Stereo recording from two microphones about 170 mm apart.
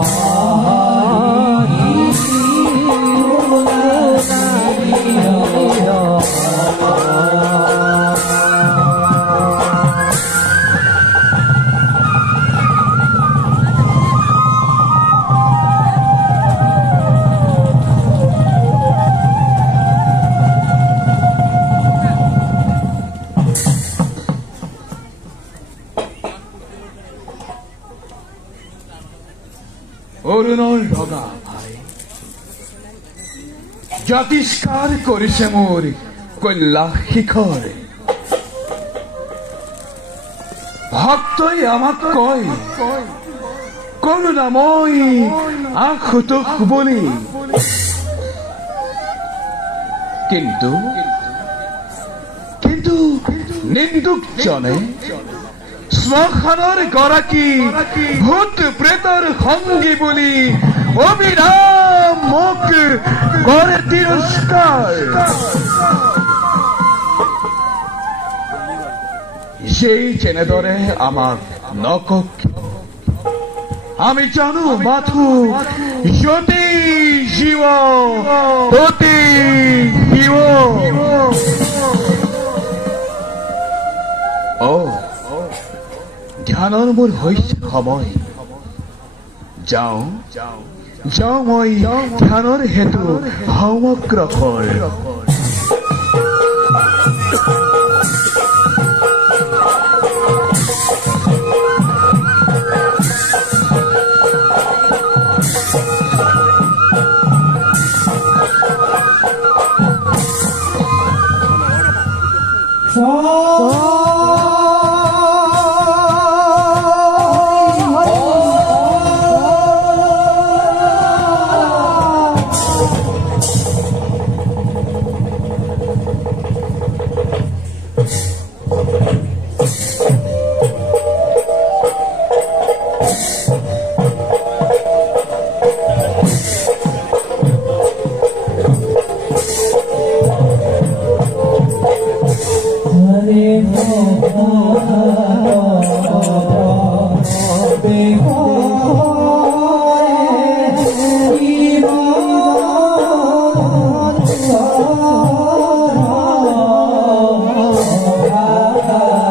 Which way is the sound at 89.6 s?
25° right (ahead or behind).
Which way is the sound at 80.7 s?
20° right (ahead or behind).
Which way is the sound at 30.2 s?
30° right (ahead or behind).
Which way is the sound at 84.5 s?
20° right (ahead or behind).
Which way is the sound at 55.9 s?
25° right (ahead or behind).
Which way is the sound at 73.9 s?
20° right (ahead or behind).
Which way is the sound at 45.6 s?
30° right (ahead or behind).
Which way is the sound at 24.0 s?
25° right (ahead or behind).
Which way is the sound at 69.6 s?
20° right (ahead or behind).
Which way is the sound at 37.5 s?
30° right (ahead or behind).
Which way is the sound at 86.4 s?
20° right (ahead or behind).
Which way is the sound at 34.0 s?
20° right (ahead or behind).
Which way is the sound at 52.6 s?
20° right (ahead or behind).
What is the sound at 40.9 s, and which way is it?
A man's voice, 20° right (ahead or behind).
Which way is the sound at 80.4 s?
40° right (ahead or behind).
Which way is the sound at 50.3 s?
20° right (ahead or behind).